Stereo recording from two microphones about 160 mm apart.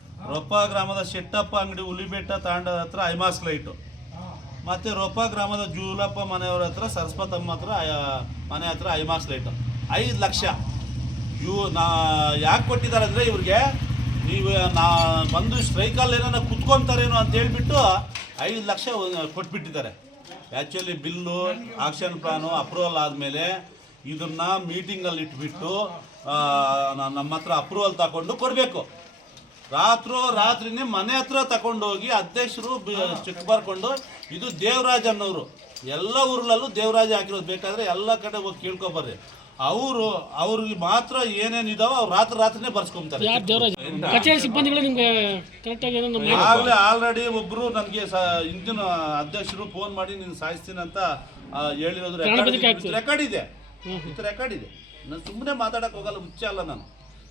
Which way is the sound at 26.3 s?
30° right (ahead or behind).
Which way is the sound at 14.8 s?
25° right (ahead or behind).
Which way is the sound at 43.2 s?
55° right (ahead or behind).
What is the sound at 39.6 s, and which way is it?
A man's voice, 30° right (ahead or behind).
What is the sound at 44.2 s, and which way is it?
Speech, 80° right.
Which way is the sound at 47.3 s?
15° right (ahead or behind).